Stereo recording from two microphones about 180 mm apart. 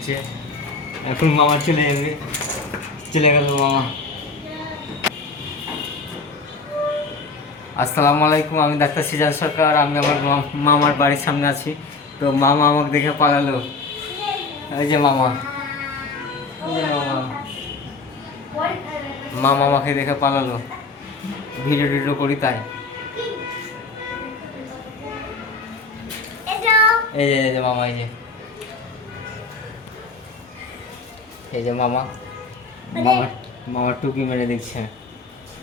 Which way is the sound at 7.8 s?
15° left (ahead or behind).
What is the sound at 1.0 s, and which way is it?
Speech, 35° left (ahead or behind).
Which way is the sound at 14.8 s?
25° left (ahead or behind).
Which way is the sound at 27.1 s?
35° left (ahead or behind).